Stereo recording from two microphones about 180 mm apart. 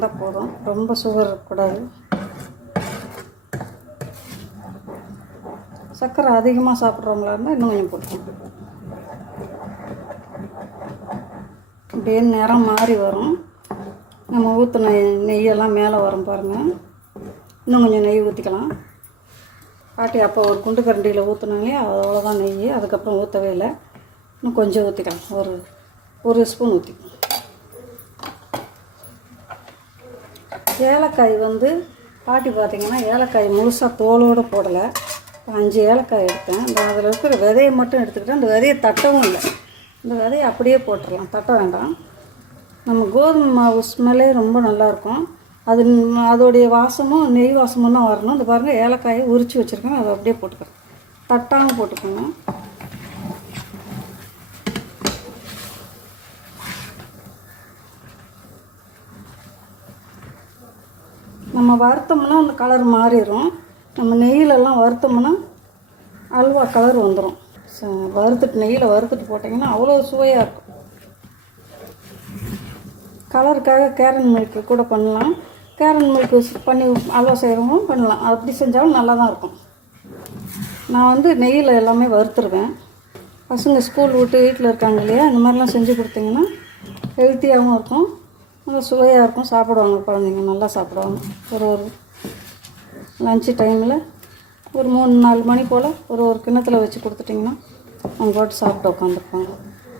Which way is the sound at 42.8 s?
55° right (ahead or behind).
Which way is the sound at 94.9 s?
50° right (ahead or behind).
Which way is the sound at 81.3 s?
50° right (ahead or behind).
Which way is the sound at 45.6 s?
55° right (ahead or behind).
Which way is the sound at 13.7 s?
5° left (ahead or behind).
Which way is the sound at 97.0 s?
70° right (ahead or behind).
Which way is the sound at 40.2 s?
60° right (ahead or behind).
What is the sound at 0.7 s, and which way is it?
A woman's voice, 50° right (ahead or behind).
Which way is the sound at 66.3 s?
50° right (ahead or behind).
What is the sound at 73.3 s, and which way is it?
Speech, 50° right (ahead or behind).